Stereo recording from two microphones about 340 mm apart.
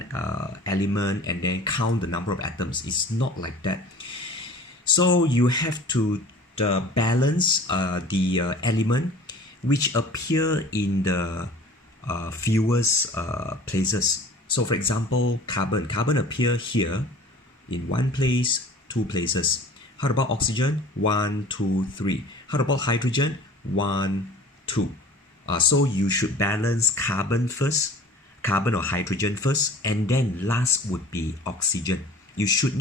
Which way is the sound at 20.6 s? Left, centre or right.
Centre.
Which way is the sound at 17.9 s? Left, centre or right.
Centre.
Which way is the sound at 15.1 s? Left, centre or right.
Left.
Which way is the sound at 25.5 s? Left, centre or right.
Centre.